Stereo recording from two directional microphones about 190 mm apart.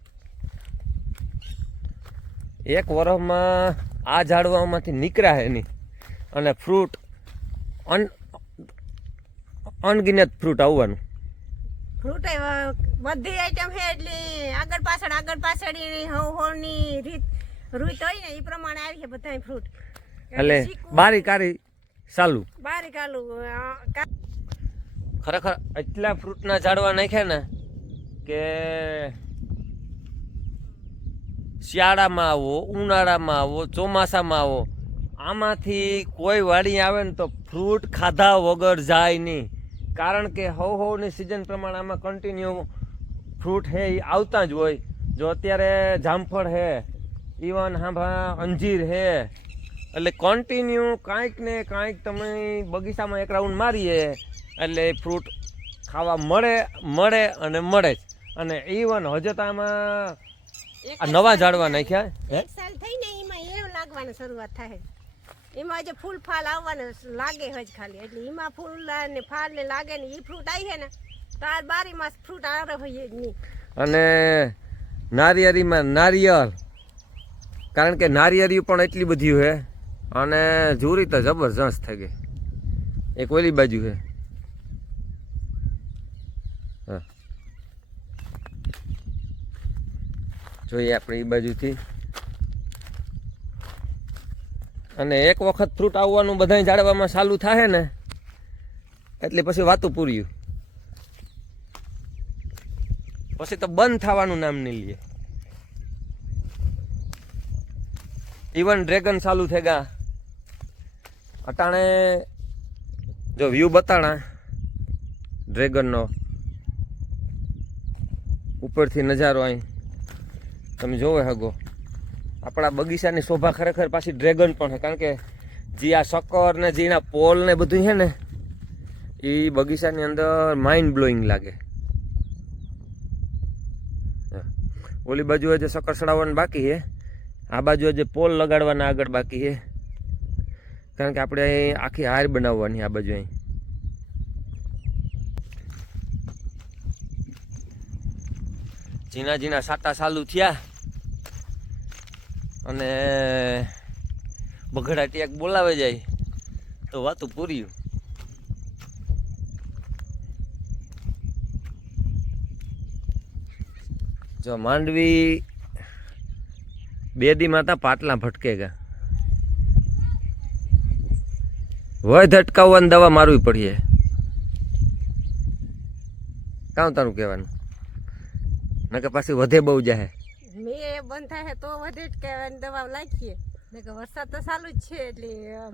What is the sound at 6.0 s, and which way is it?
Run, 10° left (ahead or behind).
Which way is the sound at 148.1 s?
Centre (ahead or behind).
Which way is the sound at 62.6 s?
35° right (ahead or behind).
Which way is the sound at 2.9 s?
15° left (ahead or behind).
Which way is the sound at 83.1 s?
20° left (ahead or behind).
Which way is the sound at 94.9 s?
20° left (ahead or behind).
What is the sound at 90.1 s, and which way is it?
Walk, 5° left (ahead or behind).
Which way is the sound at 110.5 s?
Centre (ahead or behind).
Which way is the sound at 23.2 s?
10° right (ahead or behind).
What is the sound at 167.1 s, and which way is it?
Speech, 10° left (ahead or behind).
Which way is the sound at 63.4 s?
15° right (ahead or behind).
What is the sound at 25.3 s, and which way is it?
Speech, 5° right (ahead or behind).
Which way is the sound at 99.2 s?
15° left (ahead or behind).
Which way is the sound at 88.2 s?
Centre (ahead or behind).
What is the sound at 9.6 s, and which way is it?
Speech, 10° left (ahead or behind).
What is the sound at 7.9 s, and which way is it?
Chicken, 15° left (ahead or behind).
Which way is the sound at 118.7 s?
15° left (ahead or behind).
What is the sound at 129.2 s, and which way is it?
Speech, 20° left (ahead or behind).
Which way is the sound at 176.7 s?
15° left (ahead or behind).